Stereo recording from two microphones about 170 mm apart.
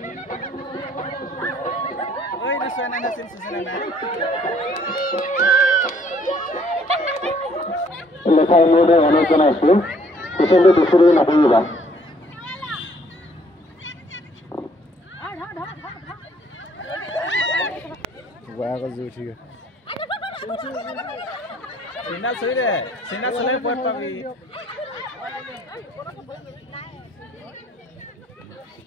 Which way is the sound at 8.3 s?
40° left (ahead or behind).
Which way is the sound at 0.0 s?
45° left (ahead or behind).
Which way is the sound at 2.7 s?
50° left (ahead or behind).